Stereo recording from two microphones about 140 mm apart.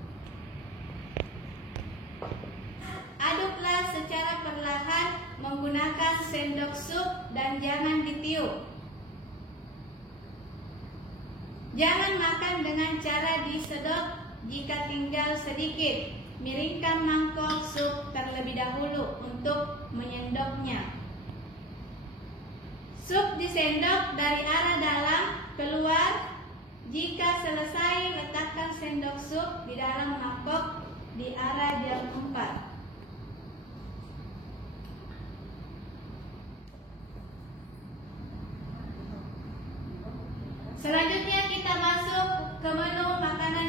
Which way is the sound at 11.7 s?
80° left.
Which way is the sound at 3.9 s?
80° left.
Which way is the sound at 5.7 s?
70° left (ahead or behind).